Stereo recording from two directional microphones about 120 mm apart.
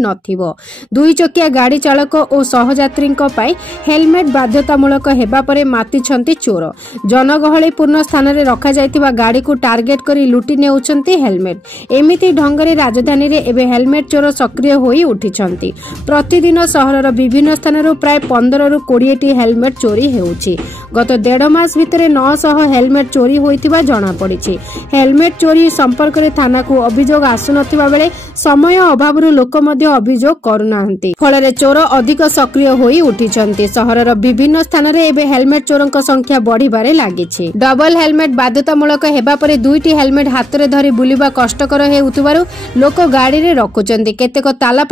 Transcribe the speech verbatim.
नथिबो। दुई चकिया गाड़ी चालक और सहयात्री हेलमेट बाध्यतामूलक हेबा परे मातिछंती चोर। जनगहलीपूर्ण स्थान में रखा जाइतिबा गाड़ी को टार्गेट करी लुटी नेउछंती हेलमेट। एमिति ढंगरे राजधानी रे एबे हेलमेट चोर सक्रिय होई उठिछंती। प्रतिदिन सहरर विभिन्न स्थानरू प्राय पंद्रह रु बीस टी हेलमेट चोरी हेउछि। गत डेढ़ मास भितरे नौ सौ हेलमेट चोरी होइतिबा जणा पड़िछि। हेलमेट चोरी संपर्क में थाना को अभियोग आसुनथिबा बेले समय अभावरु लोक मध्ये अभियोग करूनाहंती। फଳରେ चोर अधिक सक्रिय होई उठिछंती। सहरर विभिन्न स्थान रे एबे हेलमेट चोरक संख्या बढ़िबारे लागिछि। डबल हेलमेट बाध्यतामूलक हेबा परे दुईटी हेलमेट हाथ रे धरी बुलिबा कष्टकर हेउथिबारु लोक गाड़ी रे रखुचंती। केतेक ताला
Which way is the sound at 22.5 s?
25° left (ahead or behind).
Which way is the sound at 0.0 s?
10° left (ahead or behind).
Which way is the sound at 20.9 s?
10° left (ahead or behind).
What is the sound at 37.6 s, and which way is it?
Speech, centre (ahead or behind).